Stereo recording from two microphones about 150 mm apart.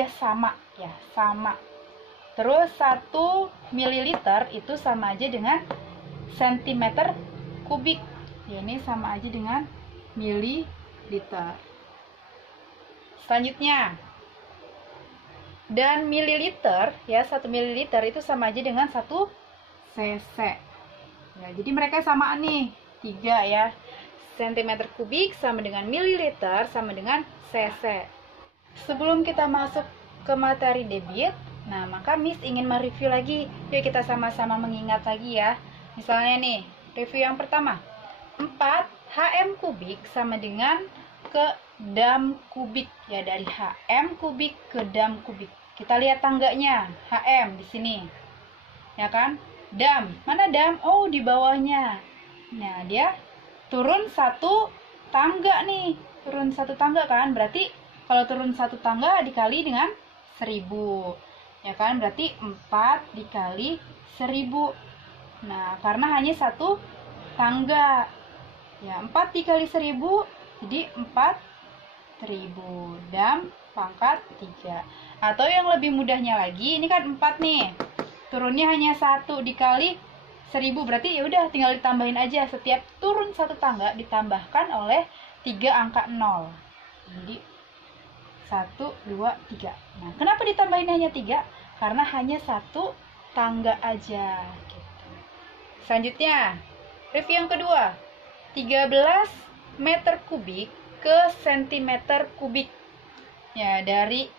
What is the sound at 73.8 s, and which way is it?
Speech, 30° right (ahead or behind).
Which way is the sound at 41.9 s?
40° right (ahead or behind).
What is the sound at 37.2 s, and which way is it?
A woman's voice, 45° right (ahead or behind).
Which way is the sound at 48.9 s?
40° right (ahead or behind).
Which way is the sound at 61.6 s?
35° right (ahead or behind).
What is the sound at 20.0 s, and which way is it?
A woman's voice, 20° right (ahead or behind).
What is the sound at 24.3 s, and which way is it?
A woman's voice, 50° right (ahead or behind).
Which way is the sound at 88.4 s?
35° right (ahead or behind).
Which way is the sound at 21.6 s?
20° right (ahead or behind).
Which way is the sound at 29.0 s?
30° right (ahead or behind).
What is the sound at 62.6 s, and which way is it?
A woman's voice, 30° right (ahead or behind).